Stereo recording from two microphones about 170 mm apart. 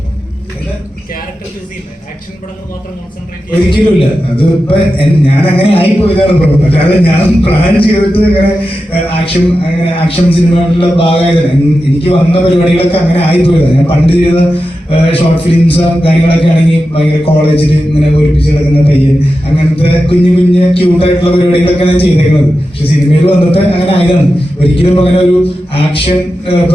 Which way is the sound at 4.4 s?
30° left (ahead or behind).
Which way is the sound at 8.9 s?
35° left (ahead or behind).